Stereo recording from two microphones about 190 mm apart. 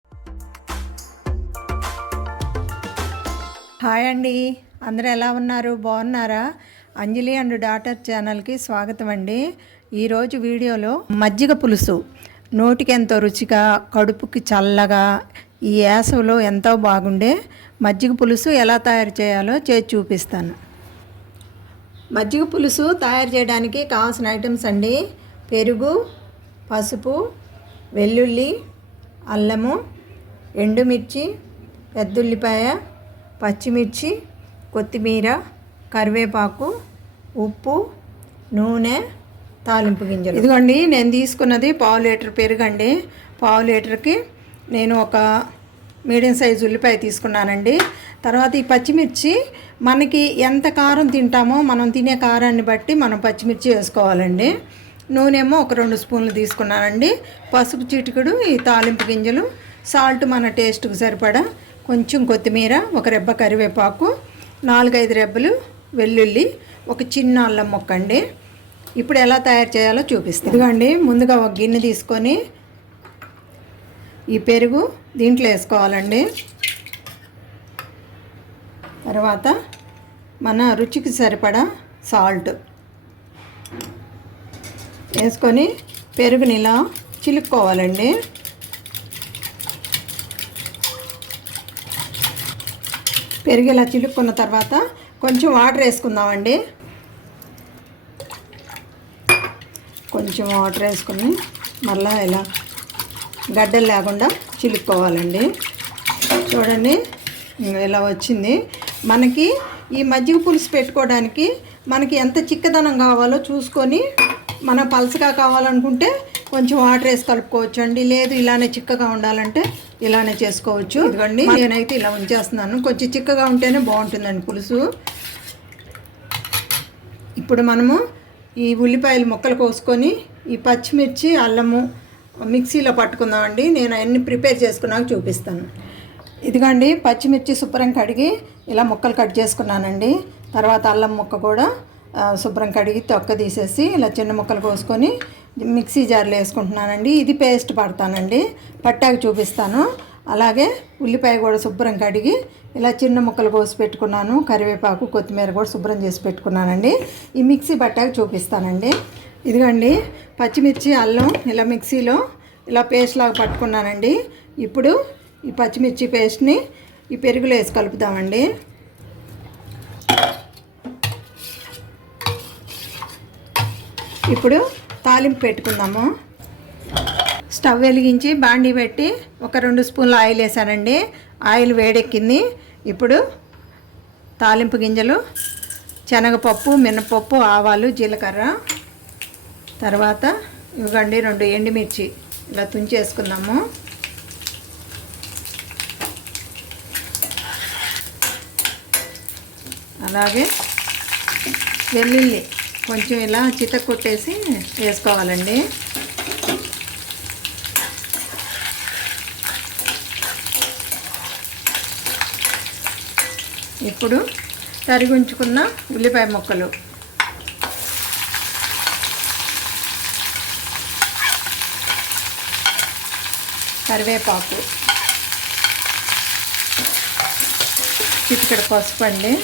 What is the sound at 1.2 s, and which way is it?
Music, centre (ahead or behind).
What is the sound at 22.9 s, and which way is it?
A woman's voice, 25° right (ahead or behind).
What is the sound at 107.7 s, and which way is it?
A woman's voice, 50° right (ahead or behind).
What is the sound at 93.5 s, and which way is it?
A woman's voice, 45° right (ahead or behind).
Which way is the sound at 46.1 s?
60° right (ahead or behind).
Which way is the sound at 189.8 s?
65° right (ahead or behind).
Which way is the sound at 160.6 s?
55° right (ahead or behind).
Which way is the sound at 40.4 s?
45° right (ahead or behind).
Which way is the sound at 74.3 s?
55° right (ahead or behind).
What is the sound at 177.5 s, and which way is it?
A woman's voice, 45° right (ahead or behind).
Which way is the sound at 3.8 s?
55° right (ahead or behind).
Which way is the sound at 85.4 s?
45° right (ahead or behind).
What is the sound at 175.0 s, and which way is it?
A woman's voice, 45° right (ahead or behind).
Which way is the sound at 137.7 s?
40° right (ahead or behind).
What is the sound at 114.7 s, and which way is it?
Speech, 50° right (ahead or behind).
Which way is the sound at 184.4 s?
60° right (ahead or behind).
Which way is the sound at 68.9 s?
60° right (ahead or behind).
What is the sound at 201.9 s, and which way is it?
Speech, 65° right (ahead or behind).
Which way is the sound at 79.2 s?
45° right (ahead or behind).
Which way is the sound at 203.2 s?
55° right (ahead or behind).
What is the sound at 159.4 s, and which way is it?
A woman's voice, 60° right (ahead or behind).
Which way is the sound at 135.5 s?
45° right (ahead or behind).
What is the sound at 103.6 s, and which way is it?
A woman's voice, 45° right (ahead or behind).